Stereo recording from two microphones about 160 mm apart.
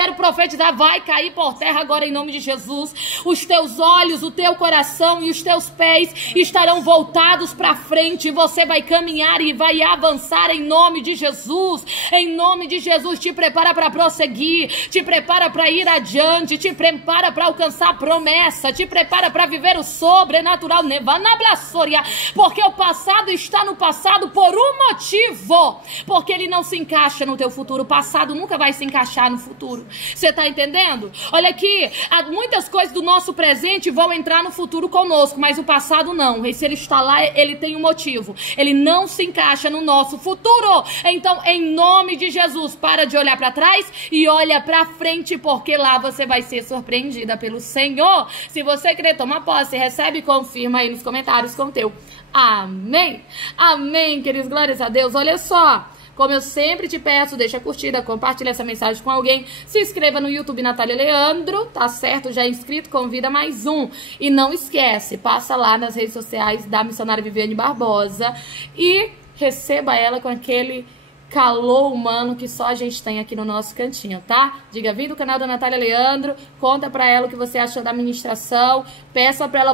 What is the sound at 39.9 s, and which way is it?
A woman's voice, 55° right (ahead or behind).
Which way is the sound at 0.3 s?
45° right (ahead or behind).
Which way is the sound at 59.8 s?
30° right (ahead or behind).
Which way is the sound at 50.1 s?
35° right (ahead or behind).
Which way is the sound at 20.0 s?
50° right (ahead or behind).